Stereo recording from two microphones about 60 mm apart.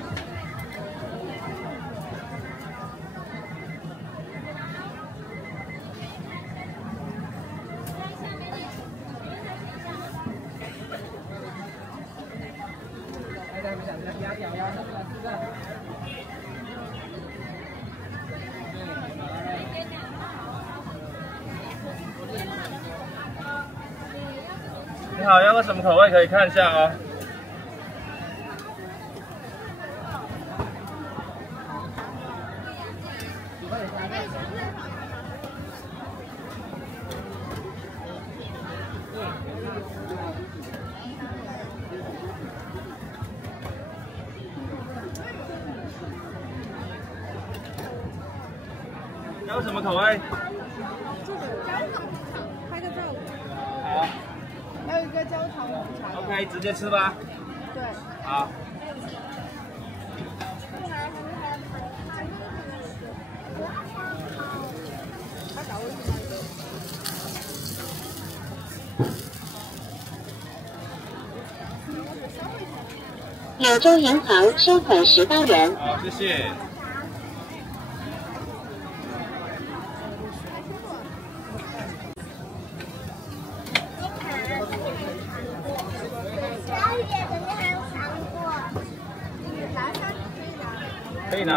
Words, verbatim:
你好，要个什么口味可以看一下哦。要什么口味？这个焦糖拍个照。好。还有一个焦糖红茶。OK， 直接吃吧。对。好。柳州银行收款十八元。好，谢谢。可以拿。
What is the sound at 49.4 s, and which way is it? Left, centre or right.
A man's voice, centre.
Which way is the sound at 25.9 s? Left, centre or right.
Centre.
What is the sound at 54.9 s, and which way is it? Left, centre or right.
Speech, left.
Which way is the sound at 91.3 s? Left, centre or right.
Centre.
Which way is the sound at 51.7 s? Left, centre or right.
Left.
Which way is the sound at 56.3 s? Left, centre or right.
Centre.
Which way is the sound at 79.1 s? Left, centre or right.
Right.